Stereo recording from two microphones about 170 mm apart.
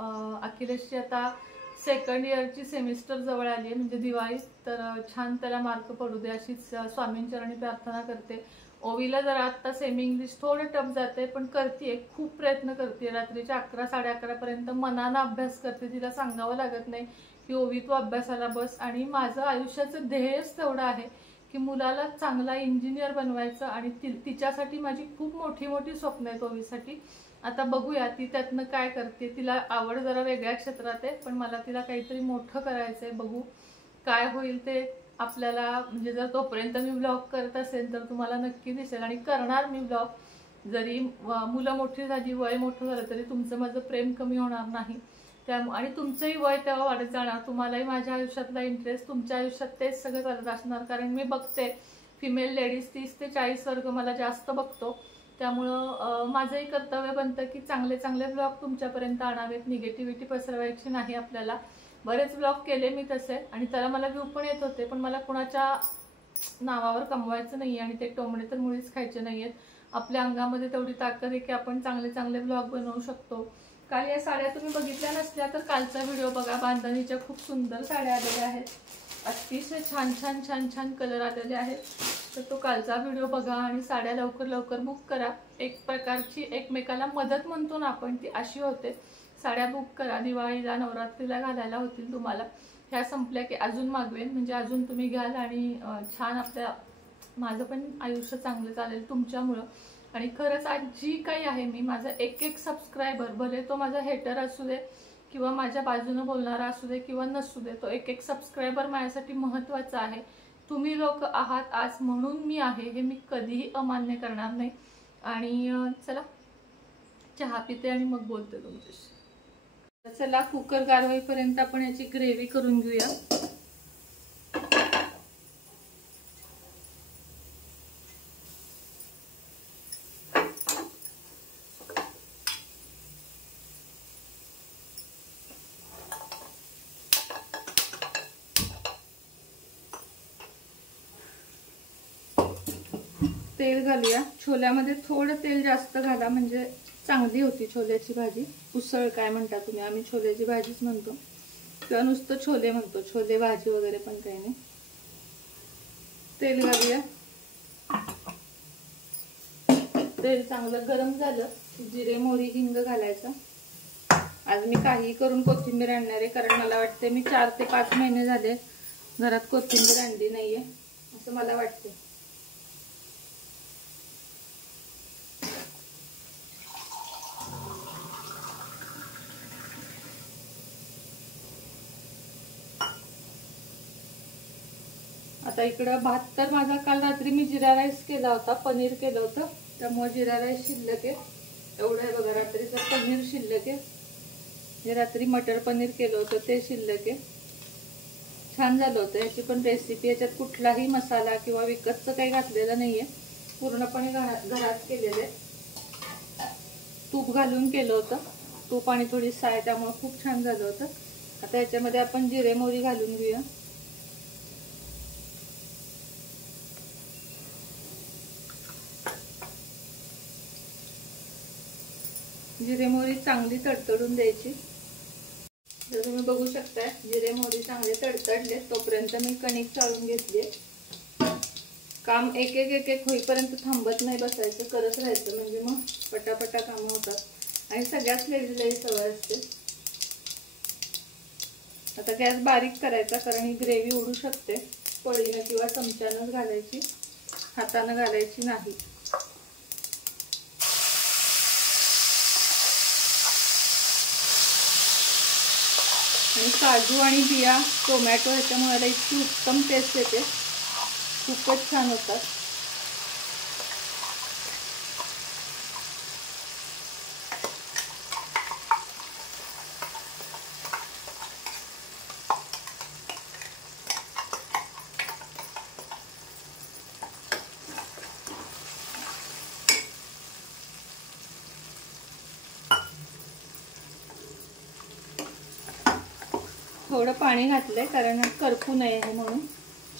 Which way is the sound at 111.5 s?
5° right (ahead or behind).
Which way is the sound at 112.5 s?
5° right (ahead or behind).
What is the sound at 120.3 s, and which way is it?
A woman's voice, 45° right (ahead or behind).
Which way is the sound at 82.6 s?
10° right (ahead or behind).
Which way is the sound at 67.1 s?
10° right (ahead or behind).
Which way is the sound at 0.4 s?
10° right (ahead or behind).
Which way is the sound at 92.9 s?
5° right (ahead or behind).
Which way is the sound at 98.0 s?
10° right (ahead or behind).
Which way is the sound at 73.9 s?
15° right (ahead or behind).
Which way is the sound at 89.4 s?
10° right (ahead or behind).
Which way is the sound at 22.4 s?
10° right (ahead or behind).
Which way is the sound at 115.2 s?
Centre (ahead or behind).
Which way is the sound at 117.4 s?
5° right (ahead or behind).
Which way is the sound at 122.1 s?
85° right.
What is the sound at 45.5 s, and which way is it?
A woman's voice, 10° right (ahead or behind).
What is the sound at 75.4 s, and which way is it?
A woman's voice, 10° right (ahead or behind).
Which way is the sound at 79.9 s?
5° right (ahead or behind).